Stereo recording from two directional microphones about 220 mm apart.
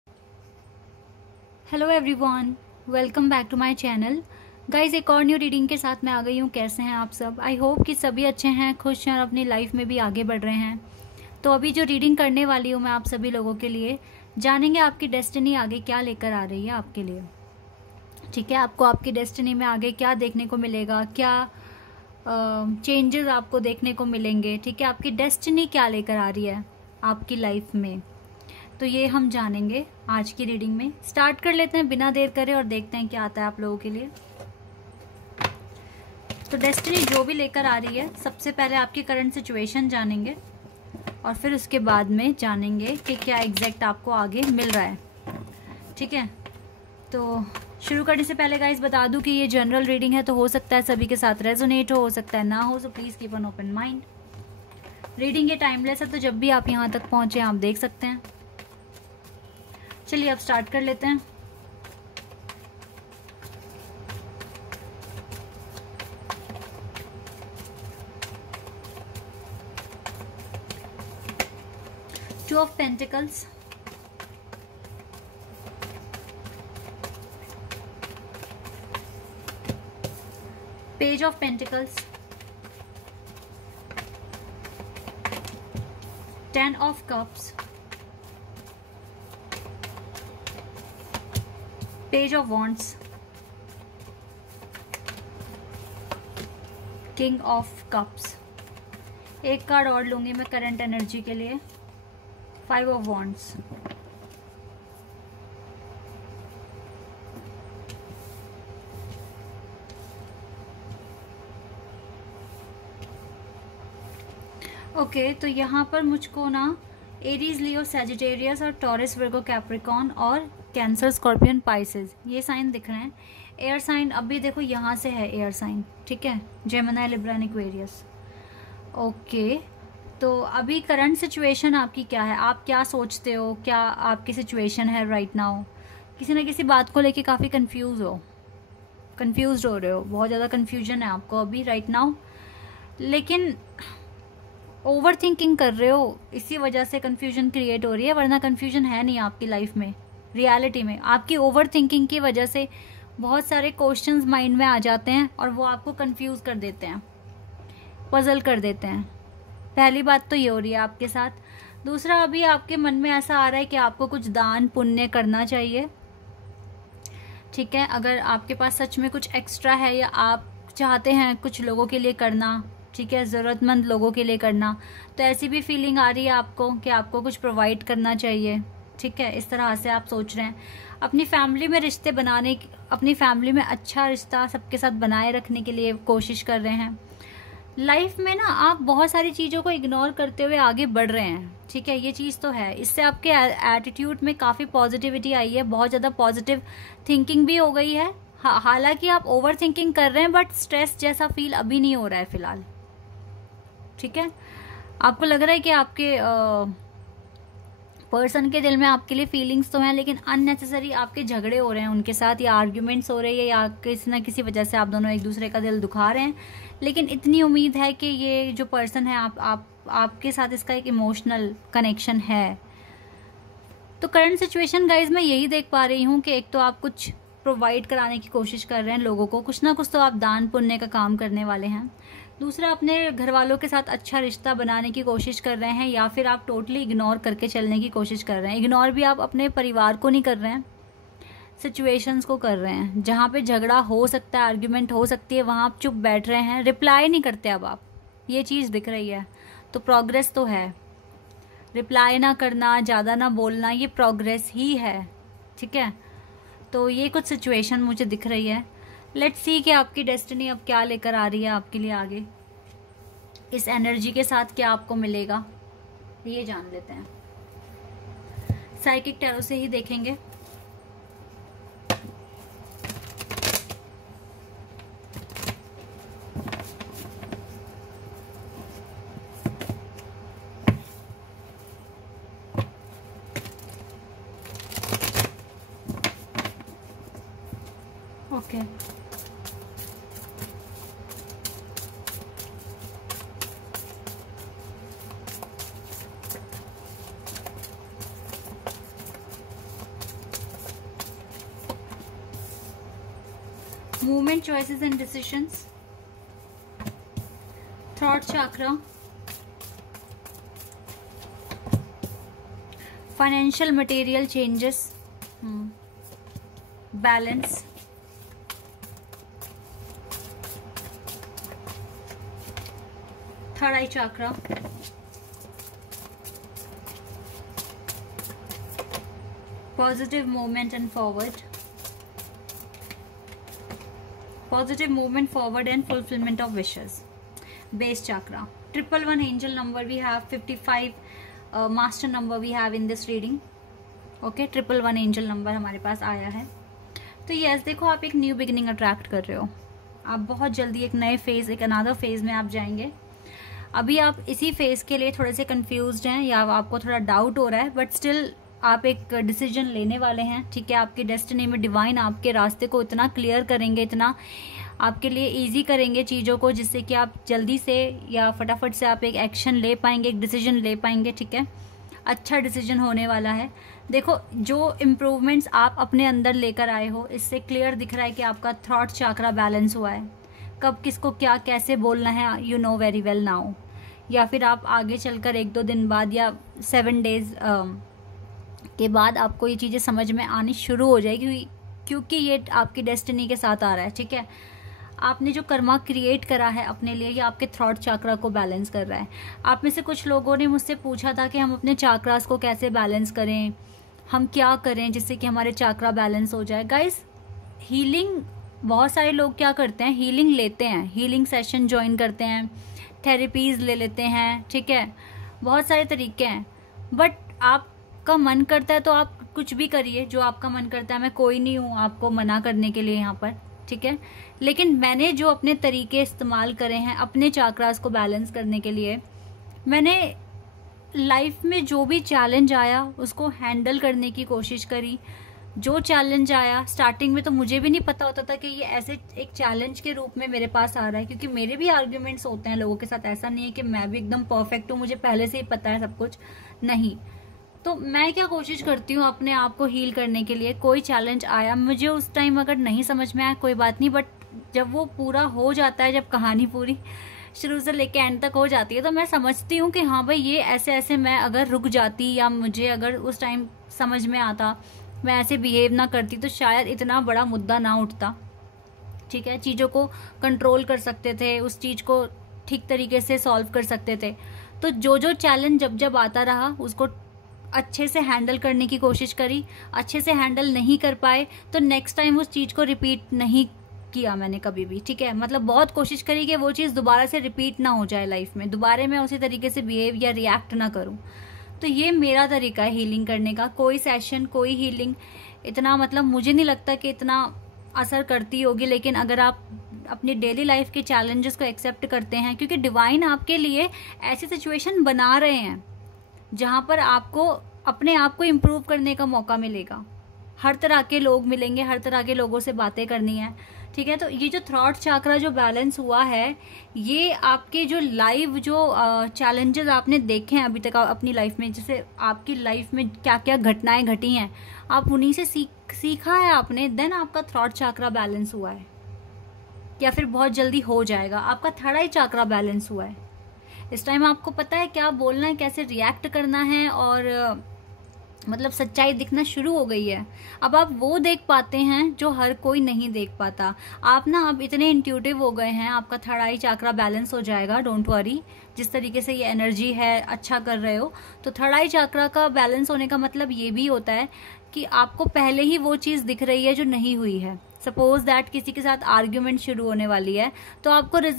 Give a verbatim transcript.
Hello everyone, welcome back to my channel. Guys, एक और new reading के साथ मैं आ गई हूँ। कैसे हैं आप सब? आई होप कि सभी अच्छे हैं, खुश हैं और अपनी लाइफ में भी आगे बढ़ रहे हैं। तो अभी जो रीडिंग करने वाली हूँ मैं आप सभी लोगों के लिए, जानेंगे आपकी डेस्टिनी आगे क्या लेकर आ रही है आपके लिए। ठीक है, आपको आपकी डेस्टिनी में आगे क्या देखने को मिलेगा, क्या चेंजेस uh, आपको देखने को मिलेंगे। ठीक है, आपकी डेस्टिनी क्या लेकर आ रही है आपकी लाइफ में, तो ये हम जानेंगे आज की रीडिंग में। स्टार्ट कर लेते हैं बिना देर करे और देखते हैं क्या आता है आप लोगों के लिए। तो डेस्टिनी जो भी लेकर आ रही है, सबसे पहले आपकी करंट सिचुएशन जानेंगे और फिर उसके बाद में जानेंगे कि क्या एग्जैक्ट आपको आगे मिल रहा है। ठीक है, तो शुरू करने से पहले गाइस बता दूं कि ये जनरल रीडिंग है, तो हो सकता है सभी के साथ रेजोनेट हो, हो सकता है ना हो, so please keep an open mind. Reading ये टाइमलेस है, तो जब भी आप यहाँ तक पहुंचे आप देख सकते हैं। चलिए अब स्टार्ट कर लेते हैं। Two of pentacles, page of pentacles, ten of cups, Page of Wands, King of Cups। एक कार्ड और लूंगी मैं करंट एनर्जी के लिए, Five of Wands, okay okay, तो यहाँ पर मुझको ना एरीज, लियो, सैजिटेरियस और टॉरस, वर्गो, कैप्रिकॉर्न और कैंसर, स्कॉर्पियन, पाइसेस, ये साइन दिख रहे हैं। एयर साइन अभी देखो यहाँ से है एयर साइन। ठीक है, जेमिनी, लिब्रा, एक्वेरियस। ओके, तो अभी करंट सिचुएशन आपकी क्या है, आप क्या सोचते हो, क्या आपकी सिचुएशन है राइट नाउ? किसी ना किसी बात को लेके काफ़ी कंफ्यूज हो कंफ्यूज हो रहे हो, बहुत ज़्यादा कंफ्यूजन है आपको अभी राइट नाउ, लेकिन ओवर थिंकिंग कर रहे हो, इसी वजह से कंफ्यूजन क्रिएट हो रही है, वरना कंफ्यूजन है नहीं आपकी लाइफ में। रियलिटी में आपकी ओवर थिंकिंग की वजह से बहुत सारे क्वेश्चंस माइंड में आ जाते हैं और वो आपको कंफ्यूज कर देते हैं, पजल कर देते हैं। पहली बात तो ये हो रही है आपके साथ। दूसरा, अभी आपके मन में ऐसा आ रहा है कि आपको कुछ दान पुण्य करना चाहिए। ठीक है, अगर आपके पास सच में कुछ एक्स्ट्रा है या आप चाहते हैं कुछ लोगों के लिए करना, ठीक है, ज़रूरतमंद लोगों के लिए करना, तो ऐसी भी फीलिंग आ रही है आपको कि आपको कुछ प्रोवाइड करना चाहिए। ठीक है, इस तरह से आप सोच रहे हैं। अपनी फैमिली में रिश्ते बनाने, अपनी फैमिली में अच्छा रिश्ता सबके साथ बनाए रखने के लिए कोशिश कर रहे हैं। लाइफ में ना आप बहुत सारी चीज़ों को इग्नोर करते हुए आगे बढ़ रहे हैं। ठीक है, ये चीज़ तो है। इससे आपके एटीट्यूड में काफ़ी पॉजिटिविटी आई है, बहुत ज़्यादा पॉजिटिव थिंकिंग भी हो गई है। हालांकि आप ओवर थिंकिंग कर रहे हैं, बट स्ट्रेस जैसा फील अभी नहीं हो रहा है फिलहाल। ठीक है, आपको लग रहा है कि आपके आ, पर्सन के दिल में आपके लिए फीलिंग्स तो हैं, लेकिन अननेसेसरी आपके झगड़े हो रहे हैं उनके साथ, या आर्ग्यूमेंट्स हो रहे हैं, या किसी ना किसी वजह से आप दोनों एक दूसरे का दिल दुखा रहे हैं। लेकिन इतनी उम्मीद है कि ये जो पर्सन है आप आप आपके साथ इसका एक इमोशनल कनेक्शन है। तो करंट सिचुएशन गाइज मैं यही देख पा रही हूँ कि एक तो आप कुछ प्रोवाइड कराने की कोशिश कर रहे हैं लोगों को, कुछ ना कुछ तो आप दान पुण्य का काम करने वाले हैं। दूसरा, अपने घर वालों के साथ अच्छा रिश्ता बनाने की कोशिश कर रहे हैं, या फिर आप टोटली इग्नोर करके चलने की कोशिश कर रहे हैं। इग्नोर भी आप अपने परिवार को नहीं कर रहे हैं, सिचुएशंस को कर रहे हैं। जहाँ पे झगड़ा हो सकता है, आर्ग्यूमेंट हो सकती है, वहाँ आप चुप बैठ रहे हैं, रिप्लाई नहीं करते अब आप, ये चीज़ दिख रही है। तो प्रोग्रेस तो है, रिप्लाई ना करना, ज़्यादा ना बोलना, ये प्रोग्रेस ही है। ठीक है, तो ये कुछ सिचुएशन मुझे दिख रही है। लेट्स सी कि आपकी डेस्टिनी अब क्या लेकर आ रही है आपके लिए आगे, इस एनर्जी के साथ क्या आपको मिलेगा ये जान लेते हैं। साइकिक टैरो से ही देखेंगे। Okay movement, choices and decisions. Third chakra, financial material changes, hmm. balance, third eye chakra, positive movement and forward, positive movement forward and fulfillment of wishes. Base chakra, triple one angel number we have, fifty-five uh, master number we have in this reading. Okay, triple one angel number हमारे पास आया है. तो yes देखो आप एक new beginning attract कर रहे हो. आप बहुत जल्दी एक नए फेज, एक अनदर फेज में आप जाएंगे. अभी आप इसी फेज के लिए थोड़े से कंफ्यूज्ड हैं या आपको थोड़ा डाउट हो रहा है, बट स्टिल आप एक डिसीजन लेने वाले हैं. ठीक है, आपकी डेस्टिनी में डिवाइन आपके रास्ते को इतना क्लियर करेंगे, इतना आपके लिए इजी करेंगे चीज़ों को, जिससे कि आप जल्दी से या फटाफट से आप एक एक्शन ले पाएंगे, एक डिसीजन ले पाएंगे. ठीक है, अच्छा डिसीजन होने वाला है. देखो जो इम्प्रूवमेंट्स आप अपने अंदर लेकर आए हो, इससे क्लियर दिख रहा है कि आपका थॉट चाक्रा बैलेंस हुआ है. कब किसको क्या कैसे बोलना है you know very well now. या फिर आप आगे चलकर एक दो दिन बाद या सेवन डेज के बाद आपको ये चीज़ें समझ में आनी शुरू हो जाएगी, क्योंकि ये आपकी डेस्टिनी के साथ आ रहा है. ठीक है, आपने जो कर्मा क्रिएट करा है अपने लिए, ये आपके थॉट चाक्रा को बैलेंस कर रहा है. आप में से कुछ लोगों ने मुझसे पूछा था कि हम अपने चाक्रास को कैसे बैलेंस करें, हम क्या करें जिससे कि हमारे चाक्रा बैलेंस हो जाए. गाइस, हीलिंग, बहुत सारे लोग क्या करते हैं, हीलिंग लेते हैं, हीलिंग सेशन ज्वाइन करते हैं, थेरेपीज ले लेते हैं. ठीक है, बहुत सारे तरीके हैं, बट आपका मन करता है तो आप कुछ भी करिए जो आपका मन करता है. मैं कोई नहीं हूँ आपको मना करने के लिए यहाँ पर. ठीक है, लेकिन मैंने जो अपने तरीके इस्तेमाल करे हैं अपने चाक्रास को बैलेंस करने के लिए, मैंने लाइफ में जो भी चैलेंज आया उसको हैंडल करने की कोशिश करी. जो चैलेंज आया, स्टार्टिंग में तो मुझे भी नहीं पता होता था कि ये ऐसे एक चैलेंज के रूप में मेरे पास आ रहा है, क्योंकि मेरे भी आर्ग्यूमेंट्स होते हैं लोगों के साथ. ऐसा नहीं है कि मैं भी एकदम परफेक्ट हूँ, मुझे पहले से ही पता है सब कुछ, नहीं. तो मैं क्या कोशिश करती हूँ अपने आप को हील करने के लिए. कोई चैलेंज आया, मुझे उस टाइम अगर नहीं समझ में आया कोई बात नहीं, बट जब वो पूरा हो जाता है, जब कहानी पूरी शुरू से लेके एंड तक हो जाती है, तो मैं समझती हूँ कि हाँ भाई ये ऐसे ऐसे मैं अगर रुक जाती या मुझे अगर उस टाइम समझ में आता, मैं ऐसे बिहेव ना करती, तो शायद इतना बड़ा मुद्दा ना उठता. ठीक है, चीज़ों को कंट्रोल कर सकते थे, उस चीज़ को ठीक तरीके से सॉल्व कर सकते थे. तो जो जो चैलेंज जब जब आता रहा उसको अच्छे से हैंडल करने की कोशिश करी. अच्छे से हैंडल नहीं कर पाए तो नेक्स्ट टाइम उस चीज़ को रिपीट नहीं किया मैंने कभी भी. ठीक है, मतलब बहुत कोशिश करी कि वो चीज़ दोबारा से रिपीट ना हो जाए लाइफ में, दोबारा मैं उसी तरीके से बिहेव या रिएक्ट ना करूं. तो ये मेरा तरीका है हीलिंग करने का. कोई सेशन, कोई हीलिंग इतना, मतलब मुझे नहीं लगता कि इतना असर करती होगी, लेकिन अगर आप अपनी डेली लाइफ के चैलेंजेस को एक्सेप्ट करते हैं, क्योंकि डिवाइन आपके लिए ऐसी सिचुएशन बना रहे हैं जहाँ पर आपको अपने आप को इम्प्रूव करने का मौका मिलेगा. हर तरह के लोग मिलेंगे, हर तरह के लोगों से बातें करनी है. ठीक है, तो ये जो थॉट चाक्रा जो बैलेंस हुआ है, ये आपके जो लाइव जो चैलेंजेस आपने देखे हैं अभी तक अपनी लाइफ में, जैसे आपकी लाइफ में क्या क्या घटनाएं घटी हैं, आप उन्हीं से सीख सीखा है आपने, देन आपका थॉट चाक्रा बैलेंस हुआ है, या फिर बहुत जल्दी हो जाएगा. आपका थर्ड आई चाक्रा बैलेंस हुआ है. इस टाइम आपको पता है क्या बोलना है, कैसे रिएक्ट करना है, और मतलब सच्चाई दिखना शुरू हो गई है. अब आप वो देख पाते हैं जो हर कोई नहीं देख पाता. आप ना अब इतने इंट्यूटिव हो गए हैं, आपका थर्ड आई चाक्रा बैलेंस हो जाएगा, डोंट वरी. जिस तरीके से ये एनर्जी है, अच्छा कर रहे हो. तो थर्ड आई चाक्रा का बैलेंस होने का मतलब ये भी होता है कि आपको पहले ही वो चीज़ दिख रही है जो नहीं हुई है. सपोज दैट किसी के साथ आर्ग्यूमेंट शुरू होने वाली है, तो आपको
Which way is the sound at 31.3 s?
45° left (ahead or behind).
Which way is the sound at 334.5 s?
50° left (ahead or behind).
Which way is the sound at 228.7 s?
45° left (ahead or behind).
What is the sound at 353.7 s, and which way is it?
A woman's voice, 45° left (ahead or behind).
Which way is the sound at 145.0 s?
40° left (ahead or behind).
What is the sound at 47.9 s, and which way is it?
A woman's voice, 45° left (ahead or behind).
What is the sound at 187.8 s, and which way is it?
A woman's voice, 50° left (ahead or behind).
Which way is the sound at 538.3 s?
45° left (ahead or behind).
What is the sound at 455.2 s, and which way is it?
A woman's voice, 50° left (ahead or behind).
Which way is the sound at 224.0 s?
50° left (ahead or behind).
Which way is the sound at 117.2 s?
50° left (ahead or behind).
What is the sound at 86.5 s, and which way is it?
A woman's voice, 45° left (ahead or behind).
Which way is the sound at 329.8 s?
45° left (ahead or behind).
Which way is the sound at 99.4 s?
45° left (ahead or behind).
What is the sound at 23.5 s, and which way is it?
A woman's voice, 35° left (ahead or behind).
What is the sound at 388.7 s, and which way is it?
A woman's voice, 40° left (ahead or behind).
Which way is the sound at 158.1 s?
45° left (ahead or behind).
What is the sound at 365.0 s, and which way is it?
A woman's voice, 45° left (ahead or behind).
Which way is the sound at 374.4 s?
50° left (ahead or behind).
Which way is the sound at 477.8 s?
45° left (ahead or behind).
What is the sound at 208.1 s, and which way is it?
A woman's voice, 50° left (ahead or behind).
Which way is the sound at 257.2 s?
50° left (ahead or behind).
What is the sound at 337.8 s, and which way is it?
A woman's voice, 50° left (ahead or behind).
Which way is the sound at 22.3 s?
40° left (ahead or behind).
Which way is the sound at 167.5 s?
50° left (ahead or behind).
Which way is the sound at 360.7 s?
50° left (ahead or behind).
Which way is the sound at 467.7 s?
40° left (ahead or behind).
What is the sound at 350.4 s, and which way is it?
A woman's voice, 45° left (ahead or behind).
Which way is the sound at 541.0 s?
45° left (ahead or behind).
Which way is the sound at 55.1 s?
45° left (ahead or behind).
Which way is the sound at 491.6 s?
50° left (ahead or behind).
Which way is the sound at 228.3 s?
60° left (ahead or behind).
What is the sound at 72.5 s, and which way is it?
Speech, 45° left (ahead or behind).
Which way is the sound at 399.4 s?
50° left (ahead or behind).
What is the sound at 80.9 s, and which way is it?
Speech, 45° left (ahead or behind).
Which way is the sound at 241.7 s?
45° left (ahead or behind).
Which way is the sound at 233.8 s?
40° left (ahead or behind).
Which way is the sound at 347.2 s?
45° left (ahead or behind).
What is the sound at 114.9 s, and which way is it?
A woman's voice, 50° left (ahead or behind).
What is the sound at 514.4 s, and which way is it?
A woman's voice, 50° left (ahead or behind).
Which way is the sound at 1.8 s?
40° left (ahead or behind).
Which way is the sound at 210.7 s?
50° left (ahead or behind).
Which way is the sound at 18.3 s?
45° left (ahead or behind).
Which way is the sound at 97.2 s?
45° left (ahead or behind).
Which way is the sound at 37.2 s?
50° left (ahead or behind).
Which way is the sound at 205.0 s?
45° left (ahead or behind).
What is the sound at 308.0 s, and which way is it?
A woman's voice, 45° left (ahead or behind).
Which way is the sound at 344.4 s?
50° left (ahead or behind).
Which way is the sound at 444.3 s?
45° left (ahead or behind).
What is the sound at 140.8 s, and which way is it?
A woman's voice, 50° left (ahead or behind).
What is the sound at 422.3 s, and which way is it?
A woman's voice, 45° left (ahead or behind).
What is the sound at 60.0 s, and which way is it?
A woman's voice, 45° left (ahead or behind).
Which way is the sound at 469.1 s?
50° left (ahead or behind).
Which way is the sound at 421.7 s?
30° left (ahead or behind).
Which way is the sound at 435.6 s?
50° left (ahead or behind).